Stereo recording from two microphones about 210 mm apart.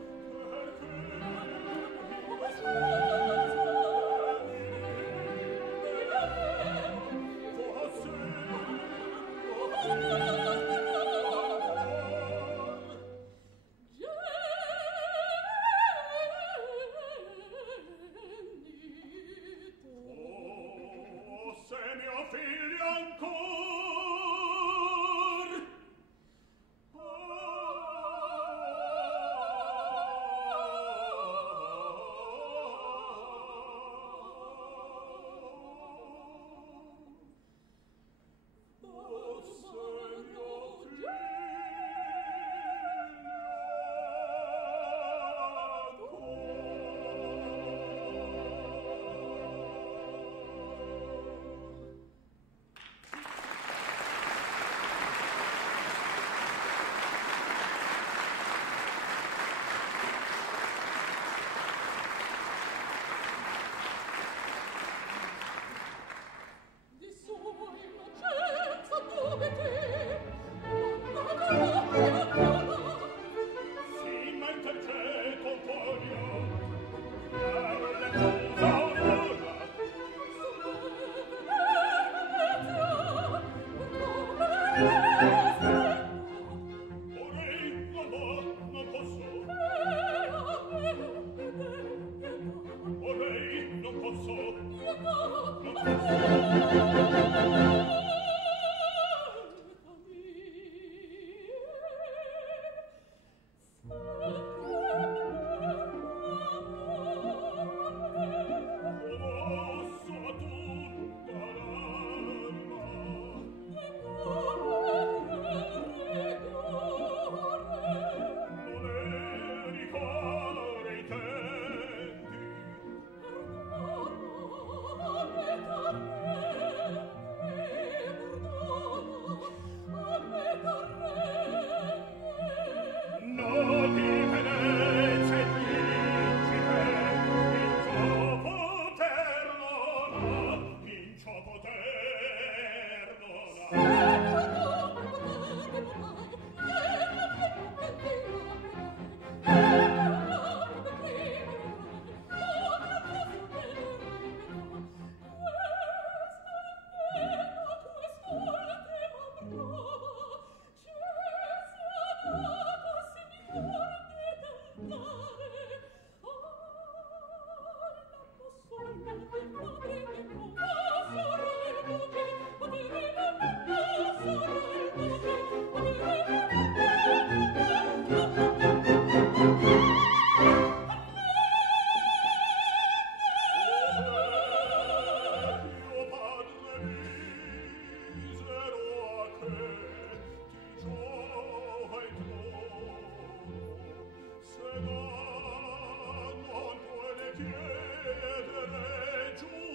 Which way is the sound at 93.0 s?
30° left (ahead or behind).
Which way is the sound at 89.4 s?
Centre (ahead or behind).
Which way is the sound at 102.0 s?
30° left (ahead or behind).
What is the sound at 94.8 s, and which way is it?
Opera, 25° left (ahead or behind).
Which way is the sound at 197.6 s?
20° right (ahead or behind).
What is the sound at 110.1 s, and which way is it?
Music, 30° left (ahead or behind).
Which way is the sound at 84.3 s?
10° right (ahead or behind).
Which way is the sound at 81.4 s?
10° right (ahead or behind).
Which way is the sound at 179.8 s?
30° left (ahead or behind).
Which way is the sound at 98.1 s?
30° left (ahead or behind).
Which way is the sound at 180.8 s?
30° left (ahead or behind).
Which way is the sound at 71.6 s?
20° right (ahead or behind).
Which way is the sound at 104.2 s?
30° left (ahead or behind).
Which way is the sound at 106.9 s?
30° left (ahead or behind).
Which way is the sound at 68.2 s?
20° right (ahead or behind).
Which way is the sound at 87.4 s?
30° left (ahead or behind).